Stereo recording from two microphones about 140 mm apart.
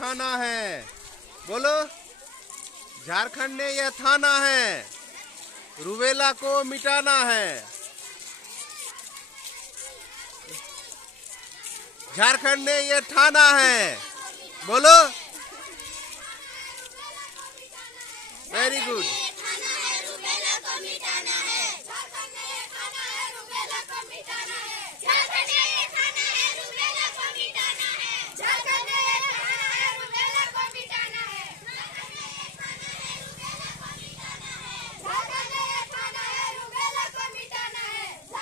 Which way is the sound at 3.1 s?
Centre (ahead or behind).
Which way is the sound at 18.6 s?
10° left (ahead or behind).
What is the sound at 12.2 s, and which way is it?
A man's voice, 10° left (ahead or behind).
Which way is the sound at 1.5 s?
5° right (ahead or behind).